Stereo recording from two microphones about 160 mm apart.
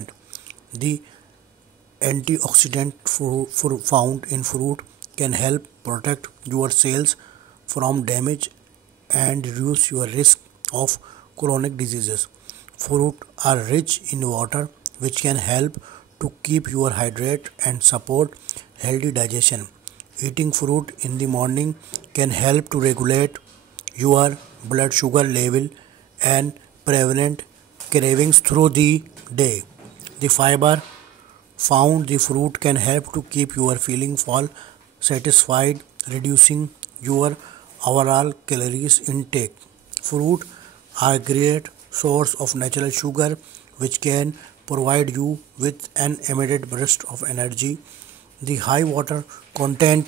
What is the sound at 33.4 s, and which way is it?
Speech, 35° right (ahead or behind).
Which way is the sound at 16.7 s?
35° right (ahead or behind).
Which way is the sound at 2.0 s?
30° right (ahead or behind).